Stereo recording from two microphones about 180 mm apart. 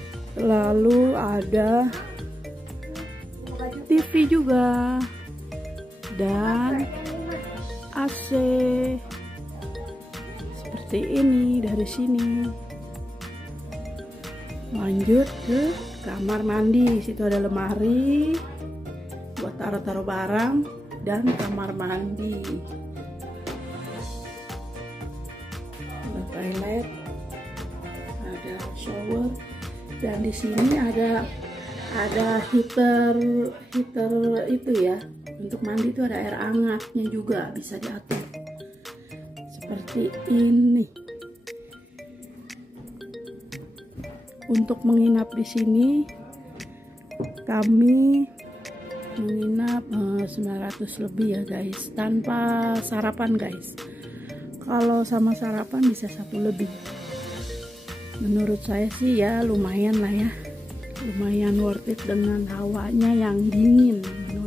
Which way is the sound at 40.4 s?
15° right (ahead or behind).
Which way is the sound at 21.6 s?
15° right (ahead or behind).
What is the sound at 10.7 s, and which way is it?
Speech, centre (ahead or behind).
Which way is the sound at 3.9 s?
5° right (ahead or behind).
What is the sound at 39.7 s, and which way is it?
Music, 25° right (ahead or behind).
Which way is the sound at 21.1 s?
10° right (ahead or behind).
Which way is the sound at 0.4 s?
10° right (ahead or behind).